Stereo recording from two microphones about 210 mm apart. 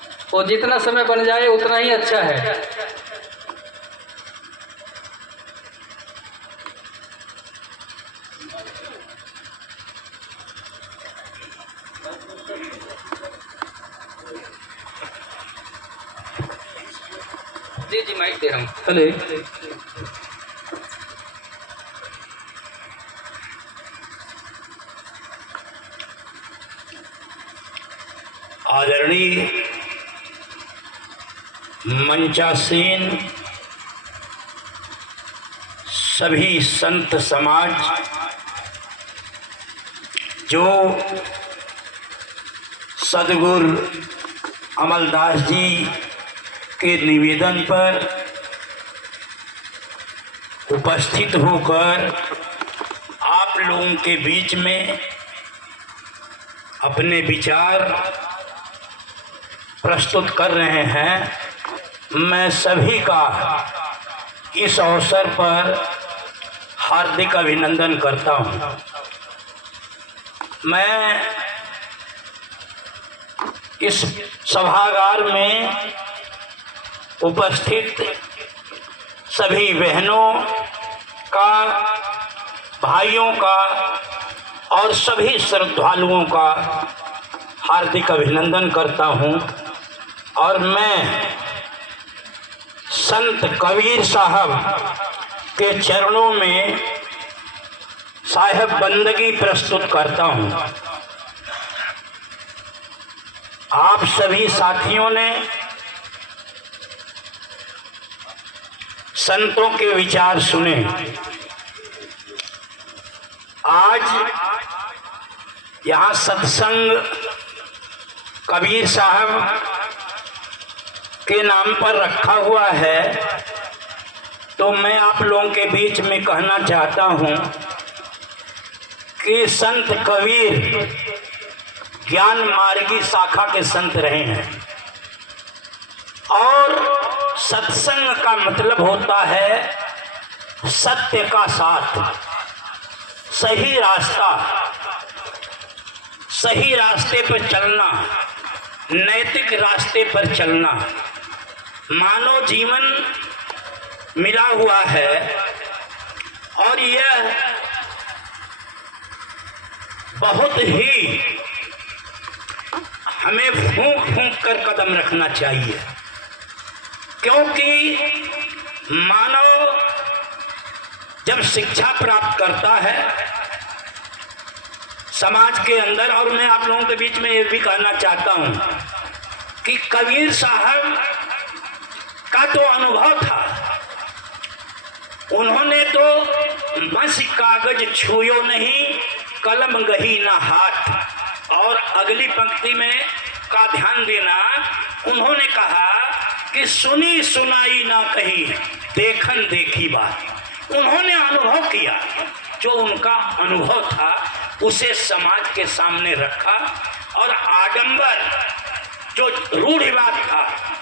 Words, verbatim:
वो जितना समय बन जाए उतना ही अच्छा है। जी जी माइक दे रहा हूँ। हेलो, आदरणीय मंचासीन सभी संत समाज जो सद्गुरु अमलदास जी के निवेदन पर उपस्थित होकर आप लोगों के बीच में अपने विचार प्रस्तुत कर रहे हैं, मैं सभी का इस अवसर पर हार्दिक अभिनंदन करता हूं। मैं इस सभागार में उपस्थित सभी बहनों का, भाइयों का और सभी श्रद्धालुओं का हार्दिक अभिनंदन करता हूं। और मैं संत कबीर साहब के चरणों में साहिब बंदगी प्रस्तुत करता हूं। आप सभी साथियों ने संतों के विचार सुने। आज यहाँ सत्संग कबीर साहब के नाम पर रखा हुआ है, तो मैं आप लोगों के बीच में कहना चाहता हूँ कि संत कबीर ज्ञान मार्गी शाखा के संत रहे हैं और सत्संग का मतलब होता है सत्य का साथ, सही रास्ता, सही रास्ते पर चलना, नैतिक रास्ते पर चलना। मानव जीवन मिला हुआ है और यह बहुत ही हमें फूंक फूंक कर कदम रखना चाहिए, क्योंकि मानव जब शिक्षा प्राप्त करता है समाज के अंदर, और मैं आप लोगों के बीच में ये भी कहना चाहता हूँ कि कबीर साहब का तो अनुभव था, उन्होंने तो बस कागज छुयो नहीं, कलम गही ना हाथ। और अगली पंक्ति में का ध्यान देना, उन्होंने कहा कि सुनी सुनाई ना कही, देखन देखी बात। उन्होंने अनुभव किया, जो उनका अनुभव था उसे समाज के सामने रखा, और आडंबर जो रूढ़िवाद था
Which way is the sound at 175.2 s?
40° left (ahead or behind).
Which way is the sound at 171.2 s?
40° left (ahead or behind).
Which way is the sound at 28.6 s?
45° left (ahead or behind).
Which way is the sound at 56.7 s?
50° left (ahead or behind).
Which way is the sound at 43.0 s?
50° left (ahead or behind).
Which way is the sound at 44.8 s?
55° left (ahead or behind).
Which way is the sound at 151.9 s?
45° left (ahead or behind).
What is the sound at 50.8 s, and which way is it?
A man's voice, 60° left (ahead or behind).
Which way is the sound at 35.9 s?
60° left (ahead or behind).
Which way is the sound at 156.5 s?
40° left (ahead or behind).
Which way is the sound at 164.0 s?
45° left (ahead or behind).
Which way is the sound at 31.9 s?
55° left (ahead or behind).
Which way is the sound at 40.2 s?
55° left (ahead or behind).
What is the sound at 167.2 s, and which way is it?
A man's voice, 40° left (ahead or behind).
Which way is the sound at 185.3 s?
45° left (ahead or behind).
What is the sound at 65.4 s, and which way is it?
Speech, 15° left (ahead or behind).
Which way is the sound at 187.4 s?
40° left (ahead or behind).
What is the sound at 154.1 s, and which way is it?
A man's voice, 45° left (ahead or behind).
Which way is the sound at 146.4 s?
35° left (ahead or behind).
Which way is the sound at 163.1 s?
45° left (ahead or behind).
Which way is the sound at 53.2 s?
60° left (ahead or behind).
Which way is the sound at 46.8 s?
55° left (ahead or behind).